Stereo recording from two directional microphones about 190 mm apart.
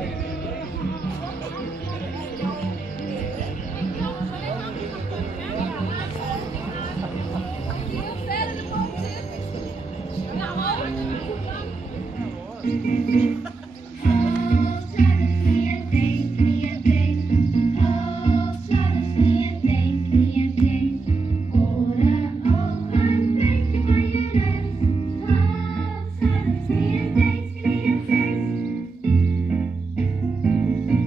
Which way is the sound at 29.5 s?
5° right (ahead or behind).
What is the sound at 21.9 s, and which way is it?
Music, 35° left (ahead or behind).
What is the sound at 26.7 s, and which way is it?
Music, centre (ahead or behind).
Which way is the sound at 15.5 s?
40° left (ahead or behind).